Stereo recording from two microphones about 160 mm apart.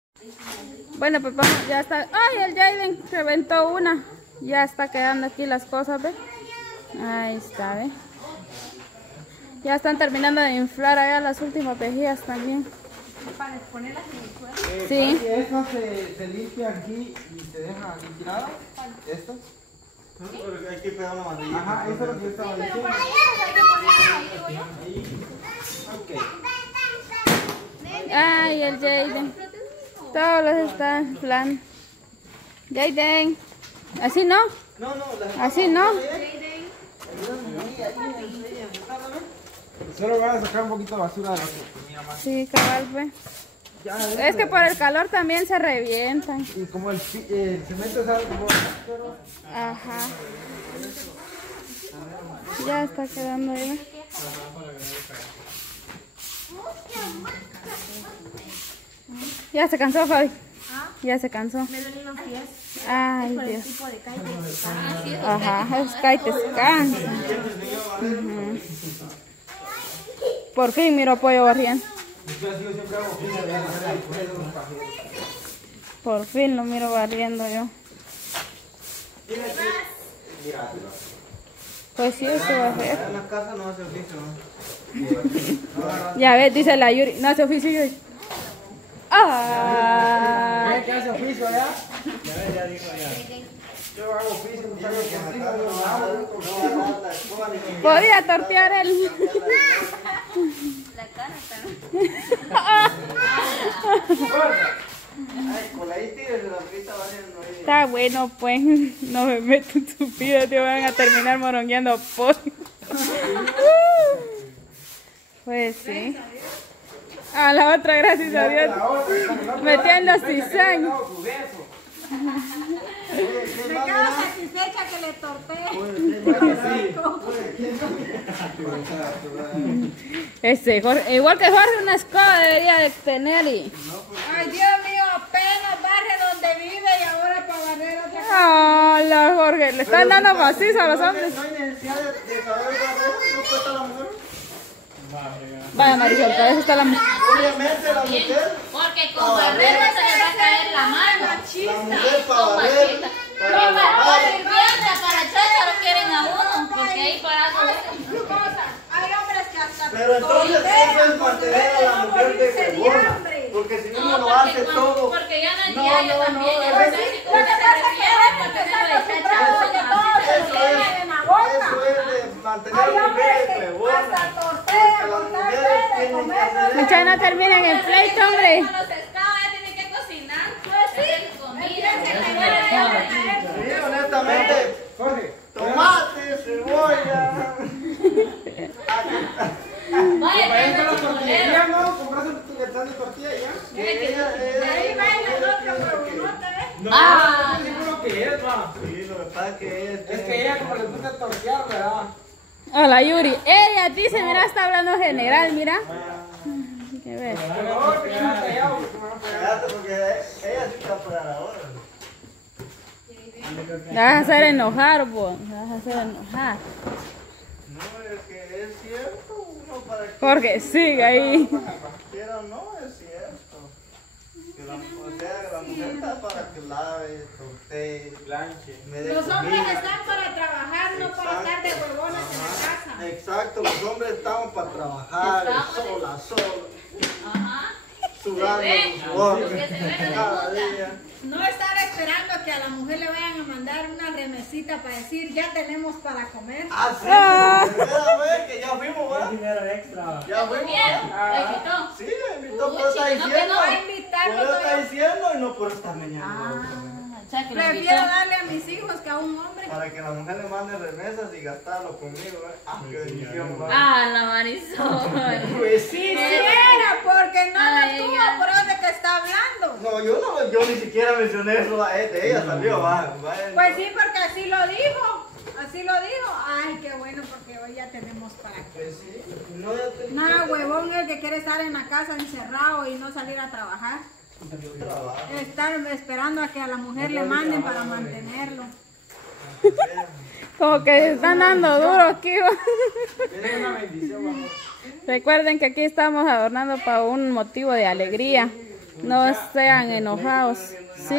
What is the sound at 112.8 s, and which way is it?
Chuckle, 15° left (ahead or behind).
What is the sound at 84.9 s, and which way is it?
A woman's voice, 15° left (ahead or behind).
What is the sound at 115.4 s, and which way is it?
Speech, 10° left (ahead or behind).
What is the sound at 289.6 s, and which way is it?
A man's voice, 20° left (ahead or behind).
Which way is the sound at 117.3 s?
20° left (ahead or behind).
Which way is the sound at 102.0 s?
15° left (ahead or behind).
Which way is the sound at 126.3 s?
20° left (ahead or behind).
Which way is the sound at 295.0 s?
20° left (ahead or behind).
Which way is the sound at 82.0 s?
20° left (ahead or behind).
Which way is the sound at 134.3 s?
65° left (ahead or behind).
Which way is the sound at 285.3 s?
10° left (ahead or behind).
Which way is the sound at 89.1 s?
10° left (ahead or behind).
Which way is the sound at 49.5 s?
10° left (ahead or behind).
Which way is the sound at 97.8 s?
15° left (ahead or behind).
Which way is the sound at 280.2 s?
20° left (ahead or behind).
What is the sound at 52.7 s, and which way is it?
Speech, 5° left (ahead or behind).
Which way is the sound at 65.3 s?
15° left (ahead or behind).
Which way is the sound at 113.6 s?
20° left (ahead or behind).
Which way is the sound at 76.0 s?
15° left (ahead or behind).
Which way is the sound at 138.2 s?
20° left (ahead or behind).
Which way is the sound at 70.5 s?
10° left (ahead or behind).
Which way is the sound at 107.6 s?
10° left (ahead or behind).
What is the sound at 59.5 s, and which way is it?
A woman's voice, 10° left (ahead or behind).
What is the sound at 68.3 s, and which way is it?
A woman's voice, 5° left (ahead or behind).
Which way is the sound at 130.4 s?
20° left (ahead or behind).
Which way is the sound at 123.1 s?
30° left (ahead or behind).